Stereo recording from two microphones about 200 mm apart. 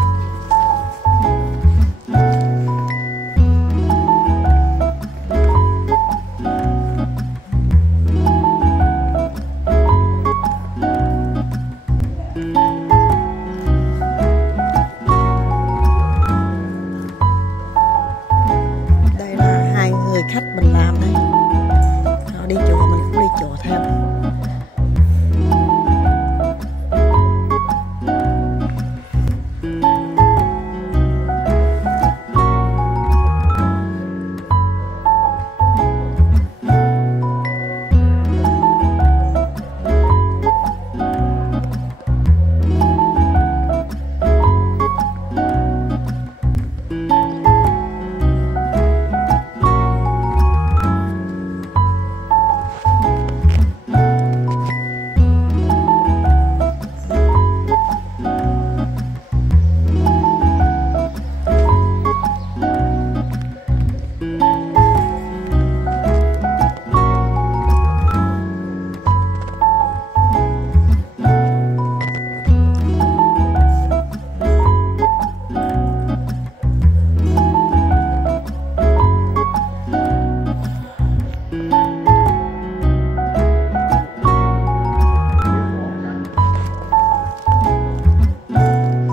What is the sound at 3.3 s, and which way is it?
Music, centre (ahead or behind).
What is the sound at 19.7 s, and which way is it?
Music, 80° left.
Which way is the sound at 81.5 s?
Centre (ahead or behind).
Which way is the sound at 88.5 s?
Centre (ahead or behind).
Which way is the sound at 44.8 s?
Centre (ahead or behind).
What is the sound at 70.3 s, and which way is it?
Music, centre (ahead or behind).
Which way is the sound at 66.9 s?
Centre (ahead or behind).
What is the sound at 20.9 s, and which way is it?
Music, centre (ahead or behind).